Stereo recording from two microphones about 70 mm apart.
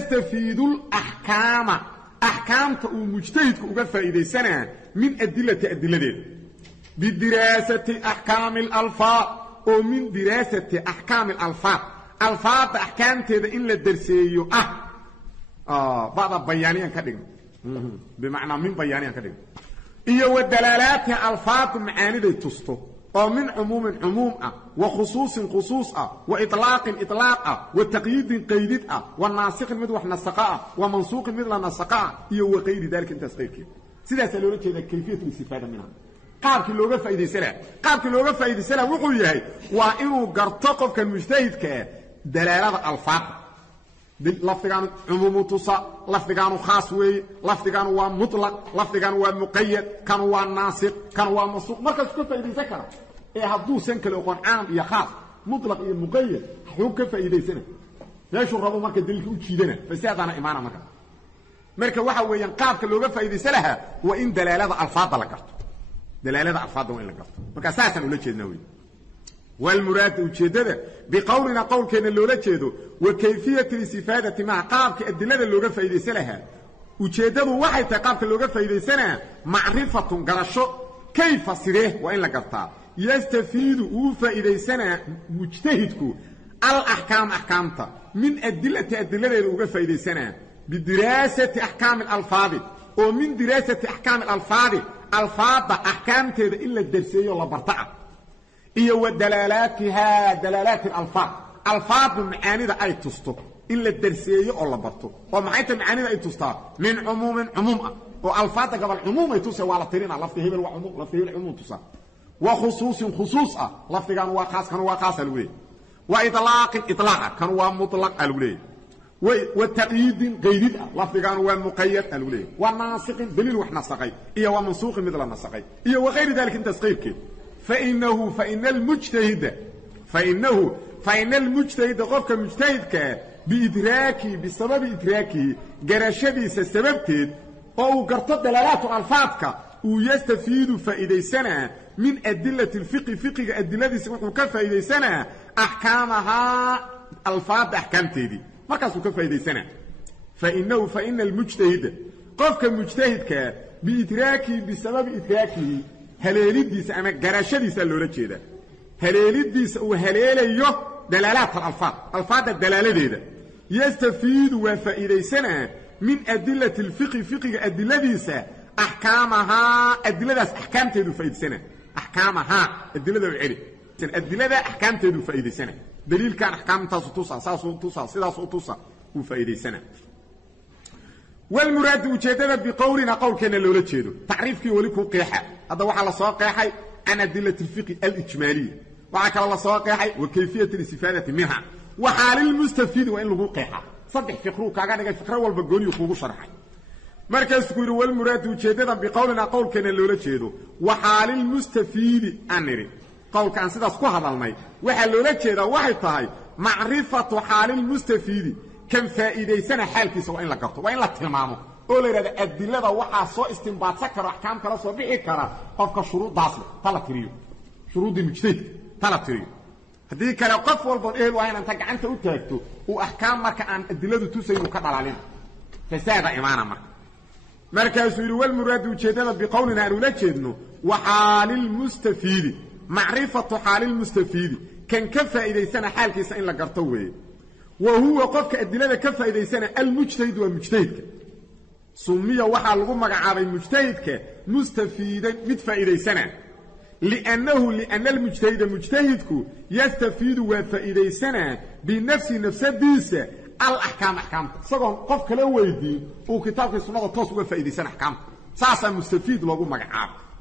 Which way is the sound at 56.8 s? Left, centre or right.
Left.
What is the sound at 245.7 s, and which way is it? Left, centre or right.
A man's voice, left.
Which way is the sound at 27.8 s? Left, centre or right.
Centre.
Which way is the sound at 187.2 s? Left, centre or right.
Centre.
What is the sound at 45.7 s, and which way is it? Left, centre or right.
A man's voice, centre.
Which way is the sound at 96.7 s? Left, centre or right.
Left.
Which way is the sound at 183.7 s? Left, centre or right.
Left.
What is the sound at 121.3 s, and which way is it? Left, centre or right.
A man's voice, centre.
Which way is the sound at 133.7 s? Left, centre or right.
Left.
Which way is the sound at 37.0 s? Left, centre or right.
Centre.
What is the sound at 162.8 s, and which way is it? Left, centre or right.
A man's voice, left.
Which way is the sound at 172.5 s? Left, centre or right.
Left.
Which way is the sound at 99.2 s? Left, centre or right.
Left.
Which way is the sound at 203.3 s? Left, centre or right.
Centre.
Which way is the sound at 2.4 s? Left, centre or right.
Left.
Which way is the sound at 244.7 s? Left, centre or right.
Centre.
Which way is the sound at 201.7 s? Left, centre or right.
Left.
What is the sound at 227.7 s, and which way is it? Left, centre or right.
A man's voice, left.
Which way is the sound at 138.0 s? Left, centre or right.
Centre.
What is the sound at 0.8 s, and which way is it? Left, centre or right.
Music, left.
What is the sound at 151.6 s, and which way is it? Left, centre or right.
A man's voice, left.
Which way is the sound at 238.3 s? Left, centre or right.
Left.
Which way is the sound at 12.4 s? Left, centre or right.
Centre.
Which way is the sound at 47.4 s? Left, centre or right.
Centre.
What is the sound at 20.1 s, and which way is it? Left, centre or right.
Mantra, left.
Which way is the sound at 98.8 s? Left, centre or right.
Centre.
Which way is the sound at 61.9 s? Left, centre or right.
Centre.